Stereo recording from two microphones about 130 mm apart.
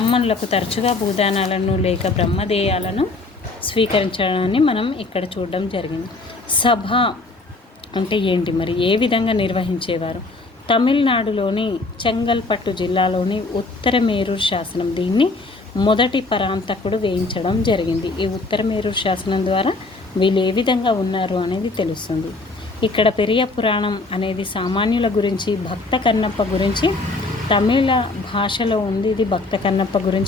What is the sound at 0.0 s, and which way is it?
A woman's voice, 45° left (ahead or behind).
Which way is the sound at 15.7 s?
40° left (ahead or behind).